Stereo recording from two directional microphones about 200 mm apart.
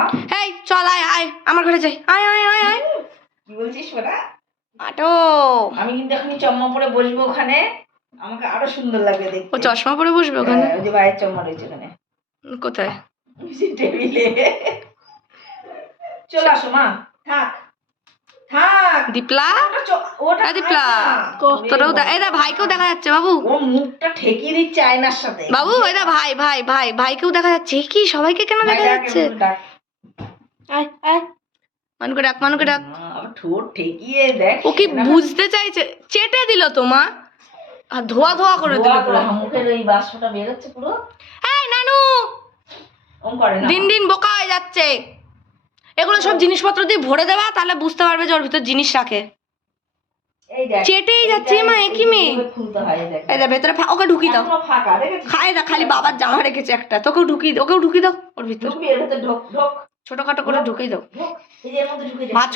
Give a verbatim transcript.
এই চল আয় আয় আমার ঘরে যাই আয় আয় আয় আয় কি বলছিস ওরা আটো আমি কিন্তু এখনই চশমা পরে বসবো ওখানে আমাকে আরো সুন্দর লাগবে দেখতে ও চশমা পরে বসবে ওখানে ওই যে বাইরের চশমা রয়েছে ওখানে কোথায় টেবিলে চল আসো মা থাক থাক দীপলা ওটা দীপলা তোরাও এই দা ভাইকেও দেখা যাচ্ছে বাবু ও মুখটা ঠেকিয়ে দিচ্ছে আয়নার সাথে বাবু এই দা ভাই ভাই ভাই ভাইকেও দেখা যাচ্ছে কি সবাইকে কেন দেখা যাচ্ছে আয় আয় মানুকে ডাক মানুকে ডাক ঠোঁট ঠেকিয়ে দেখ ও কি বুঝতে চাইছে চেটে দিল তো মা আর ধোয়া ধোয়া করে দিল পুরো মুখের এই বাষ্পটা বের হচ্ছে পুরো এই নানু ওম করে না দিন দিন বোকা হয়ে যাচ্ছে এগুলো সব জিনিসপত্র দিয়ে ভরে দেবা তাহলে বুঝতে পারবে যে ওর ভিতর জিনিস রাখে এই দেখ চেটেই যাচ্ছে মা একই মেয়ে খুলতে হয় দেখ এই দেখ ভেতরে ওকে ঢুকি দাও ফাঁকা দেখেছিস খায় দা খালি বাবার জামা রেখেছে একটা তোকেও ঢুকি ওকেও ঢুকি দাও ওর ভিতর ঢুকি এর ভিতর ঢোক ঢোক ছোটখাটো করে ঢুকিয়ে দাও এই যে এর মধ্যে ঢুকিয়ে দাও ভাঁজ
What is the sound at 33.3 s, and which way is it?
Speech, 65° right (ahead or behind).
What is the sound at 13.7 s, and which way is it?
A woman's voice, 65° right (ahead or behind).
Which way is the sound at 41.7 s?
5° left (ahead or behind).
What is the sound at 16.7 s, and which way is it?
A woman's voice, 60° right (ahead or behind).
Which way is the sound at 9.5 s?
Centre (ahead or behind).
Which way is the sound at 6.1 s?
60° right (ahead or behind).